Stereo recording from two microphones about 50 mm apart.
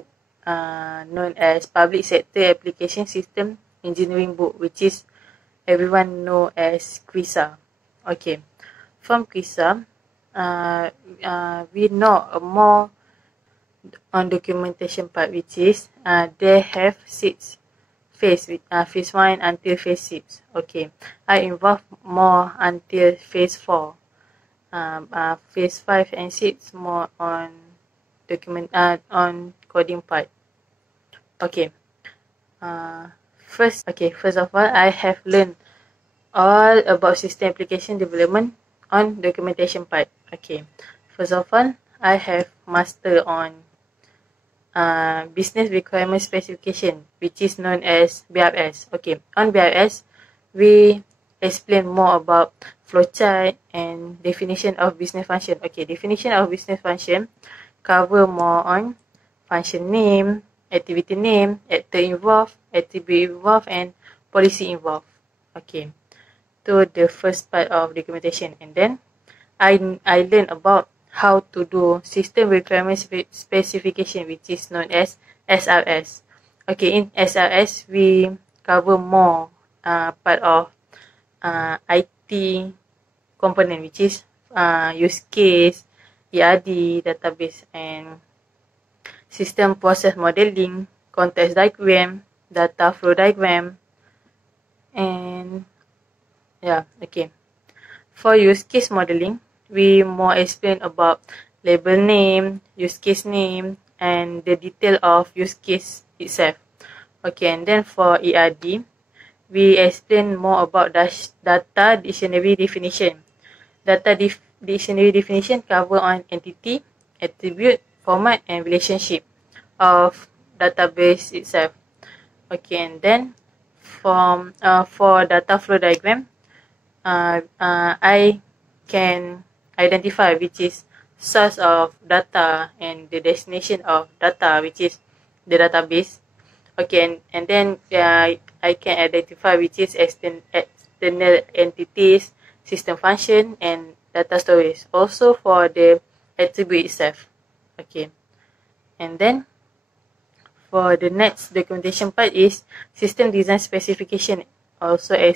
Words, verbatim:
uh, known as Public Sector Application System Engineering Board, which is everyone know as QISA. Okay, from QISA, uh, uh, we know more on documentation part, which is uh, they have six phase, uh, phase one until phase six. Okay, I involve more until phase four. Um, uh, phase five and six more on document uh, on coding part. Okay. Uh, first, okay. First of all, I have learned all about system application development on documentation part. Okay. First of all, I have master on uh, business requirement specification, which is known as B R S. Okay. On B R S, we explain more about flowchart and definition of business function. Okay, definition of business function cover more on function name, activity name, actor involved, attribute involved, and policy involved. Okay, to the first part of documentation, and then I I learned about how to do system requirement specification, which is known as S R S. Okay, in S R S we cover more uh, part of uh, I T component, which is uh, use case, E R D, database, and system process modeling, context diagram, data flow diagram, and yeah, okay. For use case modeling, we more explain about label name, use case name, and the detail of use case itself. Okay, and then for E R D, we explain more about data dictionary definition. Data dif dictionary definition cover on entity, attribute, format, and relationship of database itself. Okay, and then from uh, for data flow diagram, uh, uh, I can identify which is source of data and the destination of data, which is the database. Okay, and, and then uh, I can identify which is extern external entities, system function, and data storage. Also for the attribute itself. Okay, and then for the next documentation part is system design specification, also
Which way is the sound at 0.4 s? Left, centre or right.
Right.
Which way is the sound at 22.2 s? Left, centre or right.
Right.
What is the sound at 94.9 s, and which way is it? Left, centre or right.
Speech, right.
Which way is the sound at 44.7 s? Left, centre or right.
Right.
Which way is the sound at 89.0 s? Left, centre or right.
Right.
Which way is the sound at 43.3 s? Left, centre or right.
Right.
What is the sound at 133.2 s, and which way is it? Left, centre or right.
Speech, right.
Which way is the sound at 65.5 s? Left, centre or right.
Right.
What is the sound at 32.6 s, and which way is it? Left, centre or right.
Speech, centre.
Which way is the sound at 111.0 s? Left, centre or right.
Right.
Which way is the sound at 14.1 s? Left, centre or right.
Right.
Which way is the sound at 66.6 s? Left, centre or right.
Right.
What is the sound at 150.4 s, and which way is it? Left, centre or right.
Speech, right.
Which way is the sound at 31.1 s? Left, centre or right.
Right.